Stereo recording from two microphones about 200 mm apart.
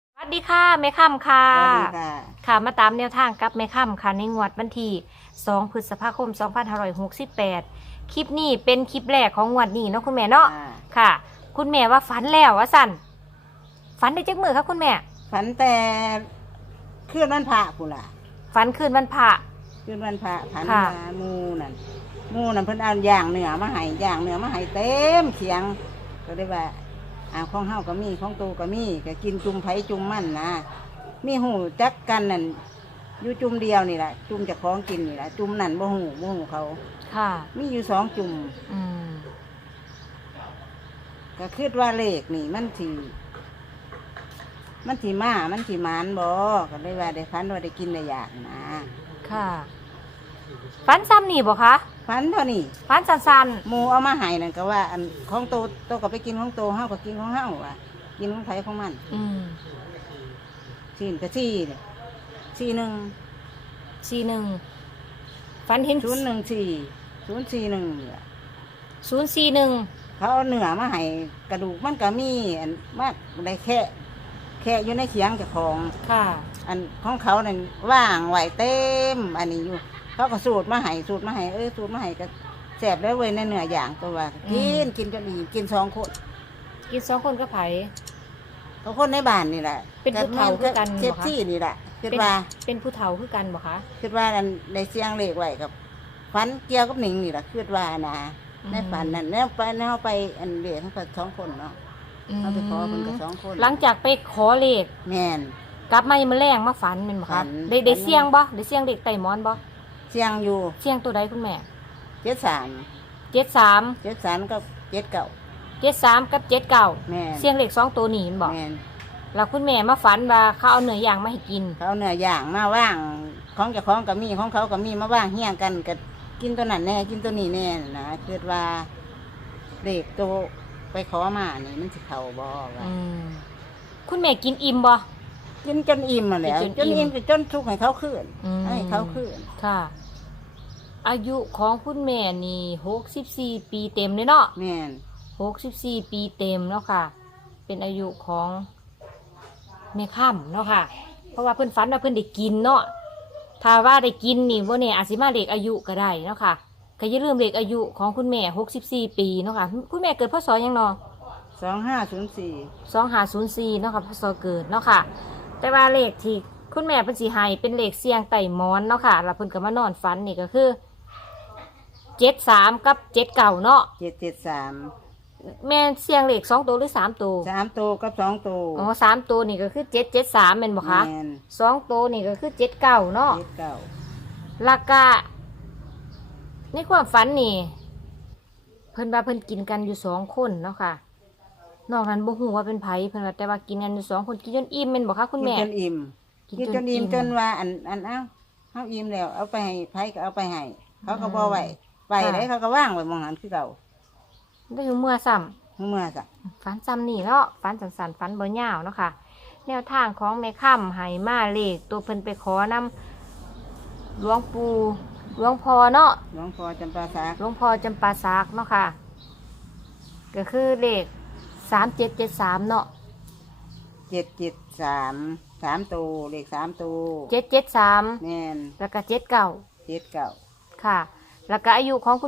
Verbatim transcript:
สวัสดีค่ะแม่ค่ำค่ะสวัสดีค่ะค่ะมาตามแนวทางกับแม่ค่ำค่ะในงวดวันที่สองพฤษภาคมสองพันห้าร้อยหกสิบแปดคลิปนี้เป็นคลิปแรกของงวดนี้เนาะคุณแม่เนาะค่ะคุณแม่ว่าฝันแล้วว่าสั่นฝันได้จักมือครับคุณแม่ฝันแต่คืนวันพระกูล่ะฝันคืนวันพระคืนวันพระฝันว่ามูนั่นมูนั่นเพิ่นเอาย่างเนื้อมาให้ย่างเนื้อมาให้เต็มเขียงก็ได้ว่าอ่าของเฮาก็มีของตูก็มีก็กินจุ่มไผจุ่มมันนะมีหูจักกันนั่นอยู่จุ่มเดียวนี่แหละจุ่มจากของกินนี่แหละจุ่มนั่นบ่หูบ่หูเขาค่ะมีอยู่สองจุ่มอืมก็คิดว่าเลขนี่มันสิมันสิมามันสิหมานบ่ก็ได้ว่าได้ฝันว่าได้กินได้อยากนะค่ะฝันซ้ำนี่บ่คะฝันเท่านี้ฝันสั้นๆหมูเอามาให้นั่นก็ว่าอันของโตโตก็ไปกินของโตเฮาก็กินของเฮาว่ะกินของไผของมันอืมสี่ก็สี่นี่สี่หนึ่งสี่หนึ่งฝันเห็นศูนย์หนึ่งสี่ศูนย์สี่หนึ่งศูนย์สี่หนึ่งเขาเอาเนื้อมาให้กระดูกมันก็มีอันมากได้แค่แค่อยู่ในเขียงเจ้าของค่ะอันของเขาเนี่ยว่างไหวเต็มอันนี้อยู่เขาก็สูตรมาให้สูตรมาให้เออสูตรมาให้ก็แสบแล้วเว้ยในเนื้ออย่างตัวว่ากินกินจนอิ่มกินสองคนกินสองคนก็ไผ่เขาคนในบ้านนี่แหละเป็นผู้เฒ่าคือกันเจ็บที่นี่แหละคิดว่าเป็นผู้เฒ่าคือกันบ่คะคิดว่าในเสียงเลขไหวกับฟันเกี่ยวกับหนิงนี่แหละคิดว่านะในฝันนั่นแล้วไปแล้วไปอันเด็กทั้งสองคนเนาะเขาไปขอคนกับสองคนหลังจากไปขอเลขแม่นกลับมามาแรงมาฝันเป็นบ่คะได้ได้เสียงบ่ได้เสียงเด็กไต่หมอนบ่เสียงอยู่เสียงตัวใดคุณแม่เจ็ดสามเจ็ดสามเจ็ดสามกับเจ็ดเก้าเจ็ดสามกับเจ็ดเก้าแม่เสียงเลขสองตัวนี้มันบอกแม่แล้วคุณแม่มาฝันว่าเขาเอาเนื้อย่างมาให้กินเขาเอาเนื้อย่างมาว่างของเจ้าของกับมีของเขากับมีมาว่างเฮี้ยงกันกับกินตัวนั้นแน่กินตัวนี้แน่นะคิดว่าเด็กโตไปขอมานี่มันสิเข่าบ่ว่าคุณแม่กินอิ่มบ่กินจนอิ่มมาแล้วจนอิ่มจนทุกข์ให้เขาขึ้นให้เขาขึ้นค่ะอายุของคุณแม่นี่หกสิบสี่ปีเต็มเลยเนาะแม่นหกสิบสี่ปีเต็มเนาะค่ะเป็นอายุของแม่ค่ำเนาะค่ะเพราะว่าเพิ่นฝันว่าเพิ่นได้กินเนาะถ้าว่าได้กินนี่ว่าเนี่ยอาจสิมาเด็กอายุก็ได้เนาะค่ะก็อย่าลืมเด็กอายุของคุณแม่หกสิบสี่ปีเนาะค่ะคุณแม่เกิดพศยังเนาะสองห้าศูนย์สี่สองห้าศูนย์สี่เนาะค่ะพศเกิดเนาะค่ะแต่ว่าเลขที่คุณแม่เป็นสีไห้เป็นเลขเสียงไต่มอนเนาะค่ะแล้วเพิ่นก็มานอนฝันนี่ก็คือเจ็ดสามกับเจ็ดเก่าเนาะเจ็ดเจ็ดสามแม่เสียงเลขสองตัวหรือสามตัวสามตัวกับสองตัวอ๋อสามตัวนี่ก็คือเจ็ดเจ็ดสามเป็นบ่คะสองตัวนี่ก็คือเจ็ดเก่าเนาะเจ็ดเก่าราคาในความฝันนี่เพิ่นว่าเพิ่นกินกันอยู่สองคนเนาะค่ะนอกนั้นบ่ฮู้ว่าเป็นไผเพิ่นว่าแต่ว่ากินกันอยู่สองคนกินจนอิ่มแม่นบ่คะคุณแม่กินจนอิ่มกินจนอิ่มจนว่าอันอันเอ้าเฮาอิ่มแล้วเอาไปให้ไผก็เอาไปให้เขาก็บ่ไหวไปได้เขาก็ว่างไว้มองหันคือเก่าได้อยู่เมื่อซ้ำเมื่อซ้ำฝันซ้ำนี่เนาะฝันสั้นๆฝันบ่ยาวเนาะค่ะแนวทางของแม่ค่ำให้มาเลขตัวเพิ่นไปขอนำหลวงปู่หลวงพ่อเนาะหลวงพ่อจำปาสักหลวงพ่อจำปาสักเนาะค่ะก็คือเลขสามเจ็ดเจ็ดสามเนาะเจ็ดเจ็ดสามสามตัวเลขสามตัวเจ็ดเจ็ดสามแม่นแล้วก็เจ็ดเก้าเจ็ดเก้าค่ะแล้วก็อายุของคุณ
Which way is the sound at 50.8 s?
5° left (ahead or behind).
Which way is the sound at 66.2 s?
5° left (ahead or behind).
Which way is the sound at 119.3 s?
20° left (ahead or behind).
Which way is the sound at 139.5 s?
25° left (ahead or behind).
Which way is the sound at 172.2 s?
25° left (ahead or behind).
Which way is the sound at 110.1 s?
10° left (ahead or behind).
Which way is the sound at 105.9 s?
20° left (ahead or behind).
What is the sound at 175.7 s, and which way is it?
A woman's voice, 20° left (ahead or behind).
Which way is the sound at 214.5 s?
5° left (ahead or behind).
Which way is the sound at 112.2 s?
10° left (ahead or behind).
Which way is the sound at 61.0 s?
5° left (ahead or behind).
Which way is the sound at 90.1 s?
35° left (ahead or behind).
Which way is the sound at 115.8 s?
25° left (ahead or behind).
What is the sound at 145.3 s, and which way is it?
A woman's voice, 25° left (ahead or behind).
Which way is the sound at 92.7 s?
35° left (ahead or behind).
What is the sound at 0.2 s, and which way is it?
A woman's voice, centre (ahead or behind).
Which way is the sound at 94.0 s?
10° left (ahead or behind).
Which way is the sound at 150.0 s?
25° left (ahead or behind).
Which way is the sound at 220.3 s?
10° left (ahead or behind).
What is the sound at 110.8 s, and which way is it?
A woman's voice, 25° left (ahead or behind).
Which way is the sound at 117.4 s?
20° left (ahead or behind).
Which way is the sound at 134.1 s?
25° left (ahead or behind).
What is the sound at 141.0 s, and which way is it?
A woman's voice, 25° left (ahead or behind).